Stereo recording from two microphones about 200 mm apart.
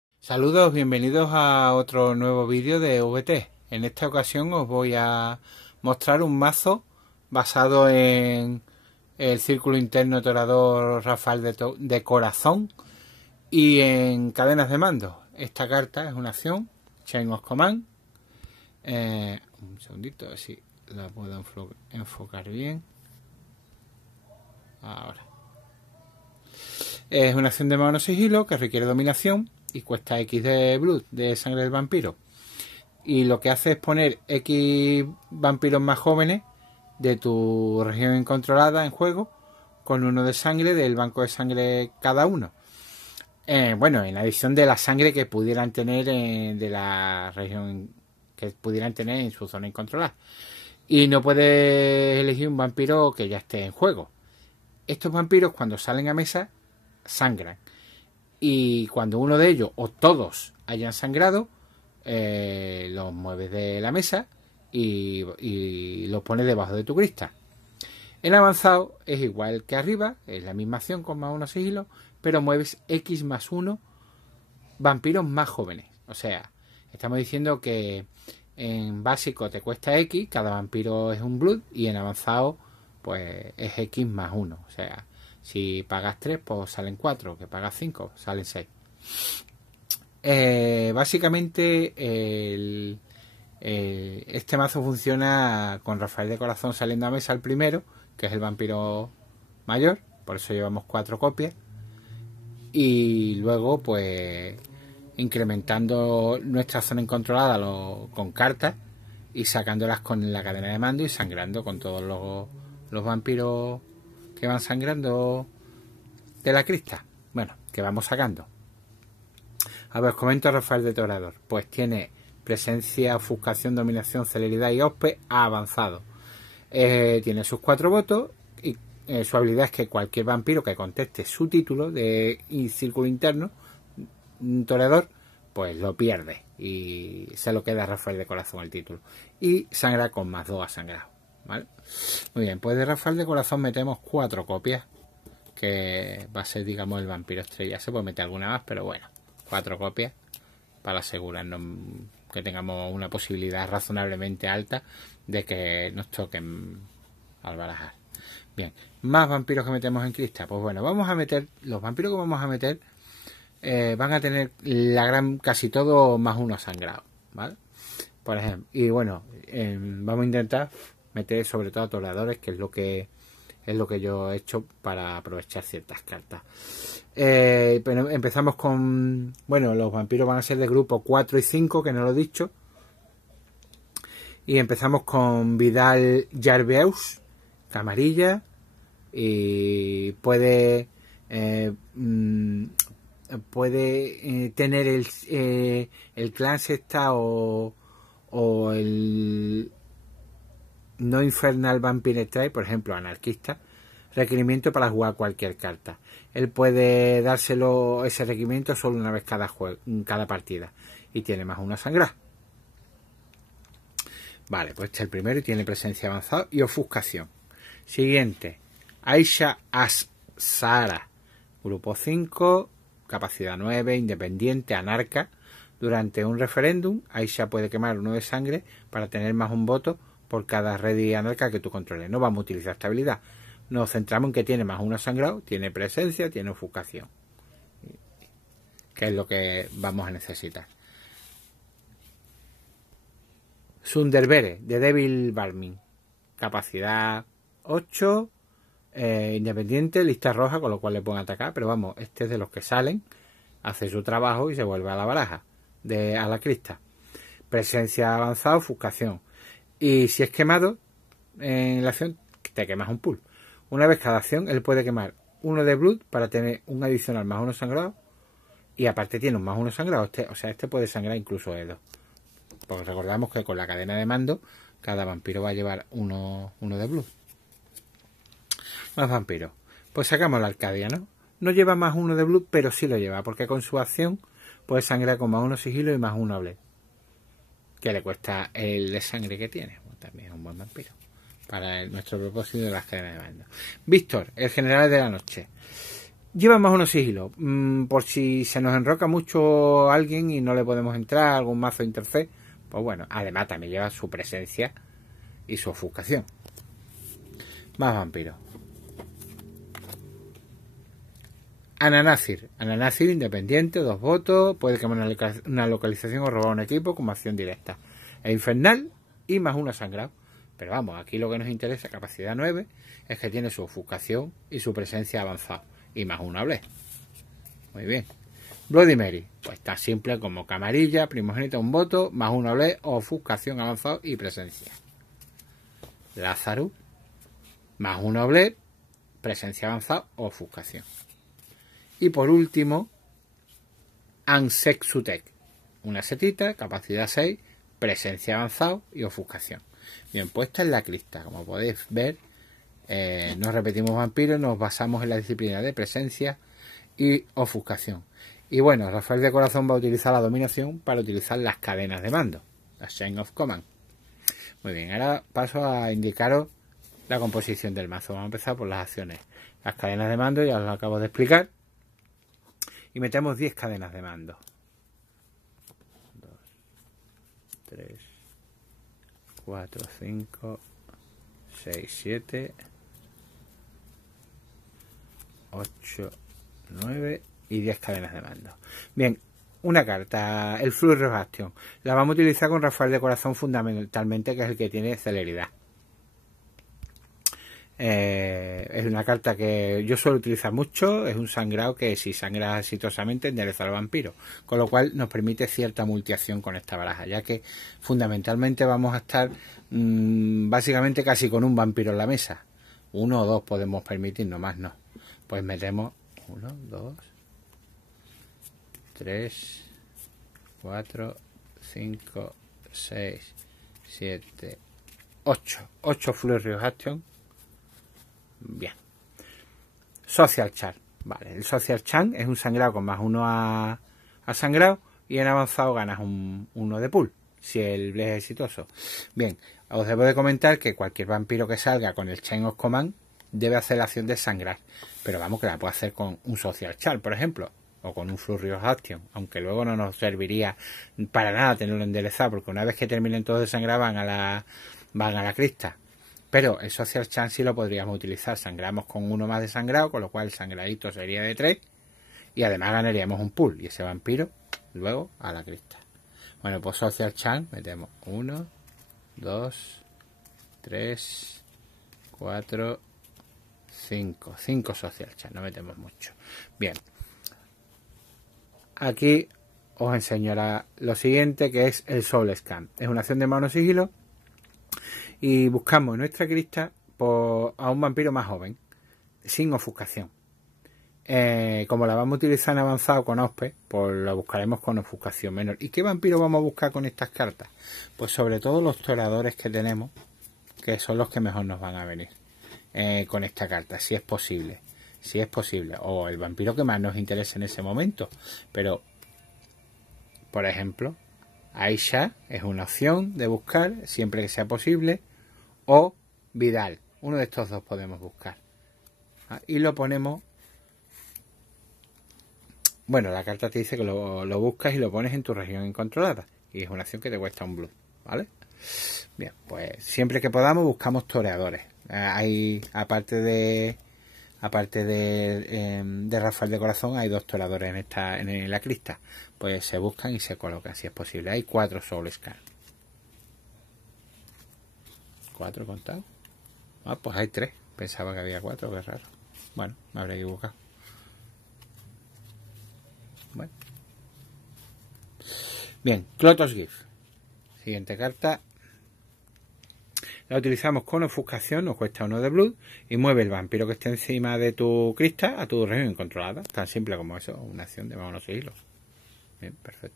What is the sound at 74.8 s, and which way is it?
Speech, 20° left (ahead or behind).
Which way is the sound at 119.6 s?
15° left (ahead or behind).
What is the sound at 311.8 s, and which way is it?
Speech, 20° left (ahead or behind).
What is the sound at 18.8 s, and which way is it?
Speech, 25° left (ahead or behind).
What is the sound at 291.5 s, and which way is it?
Speech, 25° left (ahead or behind).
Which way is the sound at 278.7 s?
20° left (ahead or behind).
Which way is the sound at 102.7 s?
25° left (ahead or behind).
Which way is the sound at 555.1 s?
25° left (ahead or behind).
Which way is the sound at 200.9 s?
15° left (ahead or behind).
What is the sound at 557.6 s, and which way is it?
Speech, 15° left (ahead or behind).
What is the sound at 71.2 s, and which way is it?
Speech, 20° left (ahead or behind).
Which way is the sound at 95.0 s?
20° left (ahead or behind).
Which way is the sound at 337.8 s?
15° left (ahead or behind).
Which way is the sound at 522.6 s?
20° left (ahead or behind).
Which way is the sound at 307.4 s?
20° left (ahead or behind).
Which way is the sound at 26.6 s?
25° left (ahead or behind).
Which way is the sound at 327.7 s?
15° left (ahead or behind).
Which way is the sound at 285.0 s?
15° left (ahead or behind).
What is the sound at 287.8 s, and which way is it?
Speech, 10° left (ahead or behind).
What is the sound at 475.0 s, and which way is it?
Speech, 15° left (ahead or behind).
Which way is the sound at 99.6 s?
20° left (ahead or behind).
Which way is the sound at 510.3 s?
15° left (ahead or behind).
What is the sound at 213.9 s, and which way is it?
Speech, 20° left (ahead or behind).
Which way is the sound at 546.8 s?
35° left (ahead or behind).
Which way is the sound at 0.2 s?
25° left (ahead or behind).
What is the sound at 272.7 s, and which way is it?
Speech, 20° left (ahead or behind).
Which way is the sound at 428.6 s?
10° left (ahead or behind).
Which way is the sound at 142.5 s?
20° left (ahead or behind).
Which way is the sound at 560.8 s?
10° left (ahead or behind).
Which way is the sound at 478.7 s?
15° left (ahead or behind).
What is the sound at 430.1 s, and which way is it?
Speech, 10° left (ahead or behind).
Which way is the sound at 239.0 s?
15° left (ahead or behind).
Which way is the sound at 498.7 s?
25° left (ahead or behind).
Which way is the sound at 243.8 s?
20° left (ahead or behind).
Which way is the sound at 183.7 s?
15° left (ahead or behind).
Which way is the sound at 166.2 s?
25° left (ahead or behind).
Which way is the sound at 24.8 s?
25° left (ahead or behind).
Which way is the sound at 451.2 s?
10° left (ahead or behind).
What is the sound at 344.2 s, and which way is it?
Speech, 15° left (ahead or behind).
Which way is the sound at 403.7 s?
15° left (ahead or behind).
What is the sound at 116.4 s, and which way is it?
Speech, 20° left (ahead or behind).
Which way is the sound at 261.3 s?
10° left (ahead or behind).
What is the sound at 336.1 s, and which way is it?
Speech, 15° left (ahead or behind).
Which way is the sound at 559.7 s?
10° left (ahead or behind).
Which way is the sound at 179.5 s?
30° left (ahead or behind).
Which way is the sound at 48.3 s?
20° left (ahead or behind).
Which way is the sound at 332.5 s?
15° left (ahead or behind).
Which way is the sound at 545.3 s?
35° left (ahead or behind).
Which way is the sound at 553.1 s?
20° left (ahead or behind).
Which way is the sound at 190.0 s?
15° left (ahead or behind).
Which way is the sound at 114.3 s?
20° left (ahead or behind).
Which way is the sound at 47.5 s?
20° left (ahead or behind).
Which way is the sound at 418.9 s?
15° left (ahead or behind).